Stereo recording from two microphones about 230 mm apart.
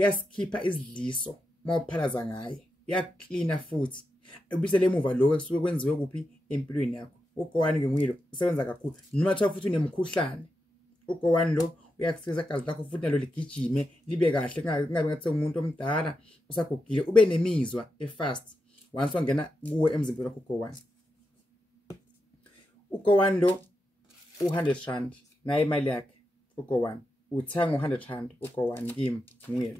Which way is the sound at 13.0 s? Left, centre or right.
Centre.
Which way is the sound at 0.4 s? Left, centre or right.
Centre.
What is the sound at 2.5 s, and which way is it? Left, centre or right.
Speech, centre.